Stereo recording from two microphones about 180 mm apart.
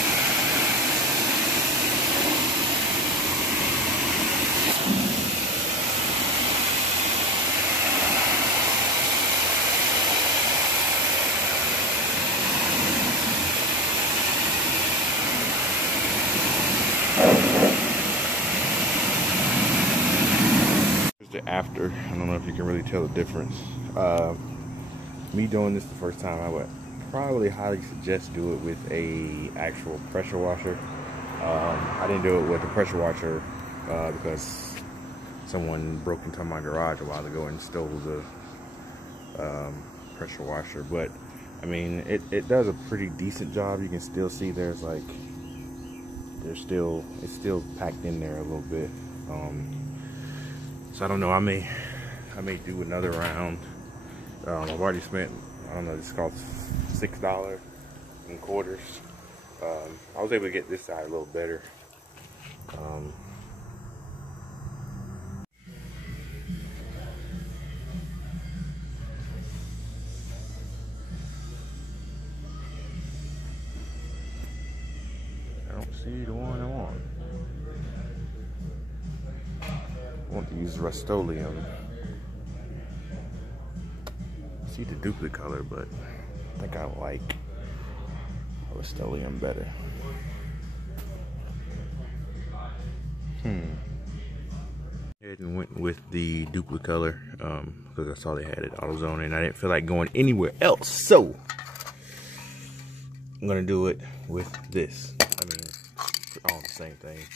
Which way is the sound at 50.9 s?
10° right (ahead or behind).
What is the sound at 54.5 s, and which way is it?
Speech, centre (ahead or behind).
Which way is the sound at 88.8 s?
30° right (ahead or behind).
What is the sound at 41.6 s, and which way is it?
Speech, centre (ahead or behind).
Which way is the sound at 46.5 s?
10° right (ahead or behind).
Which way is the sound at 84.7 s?
20° right (ahead or behind).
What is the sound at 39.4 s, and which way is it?
Speech, 15° left (ahead or behind).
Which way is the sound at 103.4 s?
40° right (ahead or behind).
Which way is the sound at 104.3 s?
20° right (ahead or behind).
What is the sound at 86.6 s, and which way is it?
Speech, 15° right (ahead or behind).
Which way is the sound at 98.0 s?
20° left (ahead or behind).